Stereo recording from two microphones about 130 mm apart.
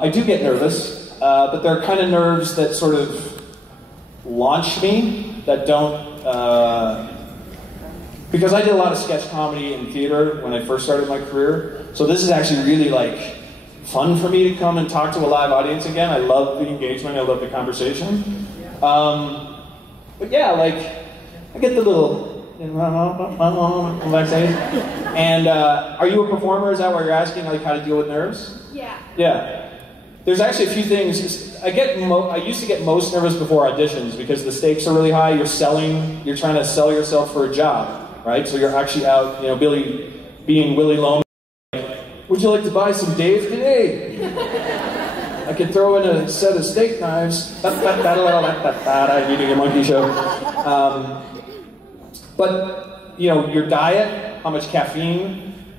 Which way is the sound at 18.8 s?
10° left (ahead or behind).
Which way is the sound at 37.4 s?
15° left (ahead or behind).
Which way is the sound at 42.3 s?
10° left (ahead or behind).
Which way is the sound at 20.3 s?
10° left (ahead or behind).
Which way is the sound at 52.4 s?
10° left (ahead or behind).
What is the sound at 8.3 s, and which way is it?
A man's voice, 10° left (ahead or behind).